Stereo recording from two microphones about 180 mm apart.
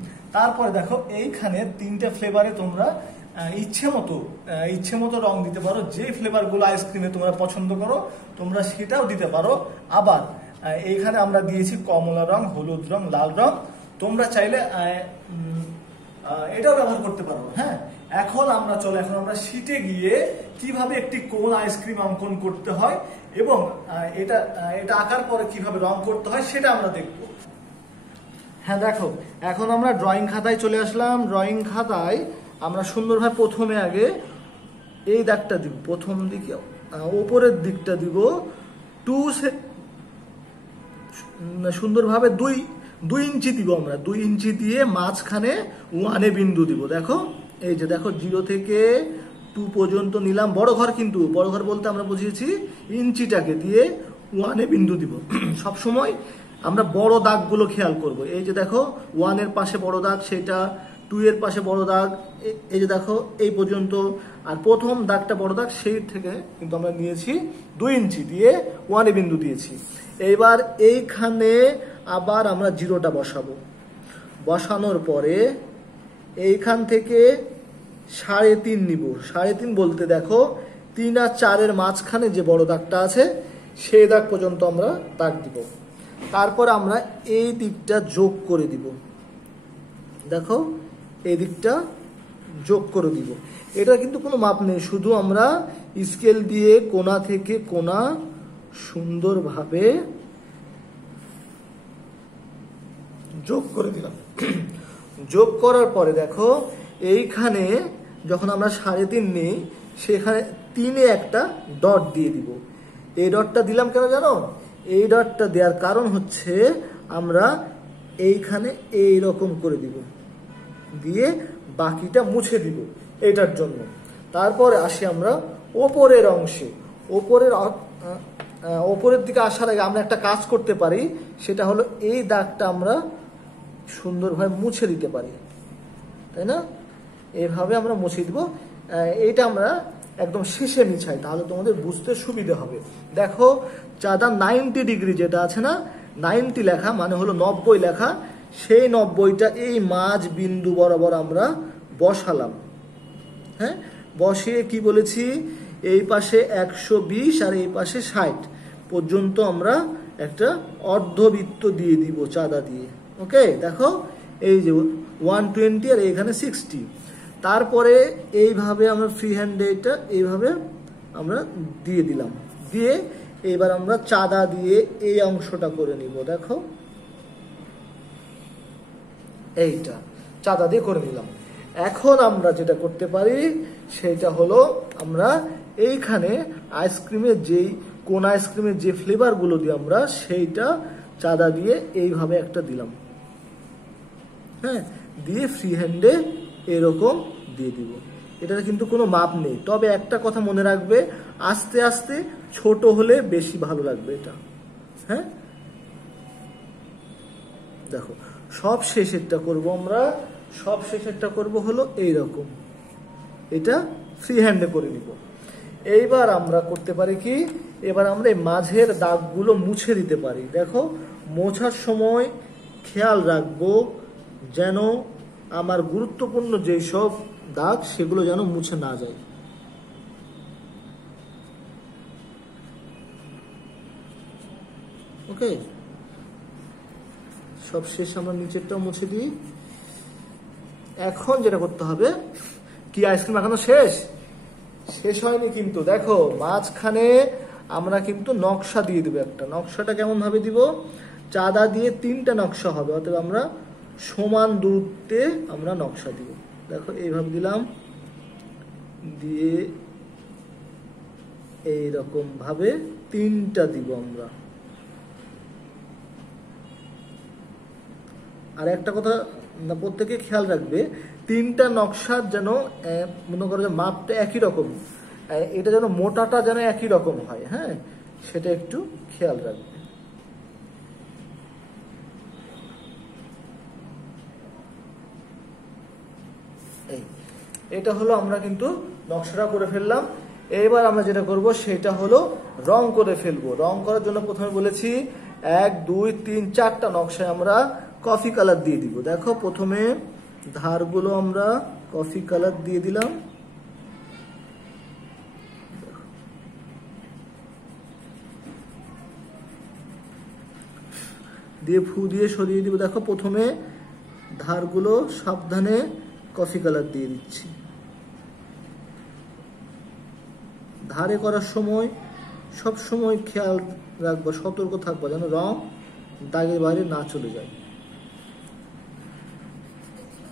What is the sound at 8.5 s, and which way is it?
A man's voice, 55° right (ahead or behind).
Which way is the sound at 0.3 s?
55° right (ahead or behind).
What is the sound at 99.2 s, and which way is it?
Speech, 10° left (ahead or behind).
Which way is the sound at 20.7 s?
60° right (ahead or behind).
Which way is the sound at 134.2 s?
10° left (ahead or behind).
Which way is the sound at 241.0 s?
15° left (ahead or behind).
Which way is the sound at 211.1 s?
10° left (ahead or behind).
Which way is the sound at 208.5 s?
15° left (ahead or behind).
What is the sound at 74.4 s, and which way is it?
Speech, 5° left (ahead or behind).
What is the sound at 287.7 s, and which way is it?
A man's voice, 5° left (ahead or behind).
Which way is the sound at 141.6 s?
20° left (ahead or behind).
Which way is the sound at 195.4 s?
15° left (ahead or behind).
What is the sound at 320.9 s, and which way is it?
Speech, 20° left (ahead or behind).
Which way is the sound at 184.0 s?
10° left (ahead or behind).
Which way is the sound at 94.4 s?
5° left (ahead or behind).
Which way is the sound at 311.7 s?
10° left (ahead or behind).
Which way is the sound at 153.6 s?
Centre (ahead or behind).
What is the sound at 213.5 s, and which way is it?
Speech, 15° left (ahead or behind).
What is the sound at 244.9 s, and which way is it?
A man's voice, 25° left (ahead or behind).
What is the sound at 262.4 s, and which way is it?
Speech, 10° left (ahead or behind).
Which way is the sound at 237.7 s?
25° left (ahead or behind).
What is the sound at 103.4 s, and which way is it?
Speech, 10° left (ahead or behind).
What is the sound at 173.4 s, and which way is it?
Speech, centre (ahead or behind).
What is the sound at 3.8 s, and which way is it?
A man's voice, 55° right (ahead or behind).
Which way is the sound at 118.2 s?
15° left (ahead or behind).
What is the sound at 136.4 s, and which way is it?
A man's voice, 10° left (ahead or behind).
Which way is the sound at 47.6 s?
5° left (ahead or behind).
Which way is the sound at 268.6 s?
10° left (ahead or behind).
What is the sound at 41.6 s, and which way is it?
A man's voice, 5° left (ahead or behind).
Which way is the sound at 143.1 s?
Centre (ahead or behind).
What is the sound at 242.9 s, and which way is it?
A man's voice, 5° left (ahead or behind).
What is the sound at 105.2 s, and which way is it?
Speech, centre (ahead or behind).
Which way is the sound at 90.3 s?
Centre (ahead or behind).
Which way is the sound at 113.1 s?
15° left (ahead or behind).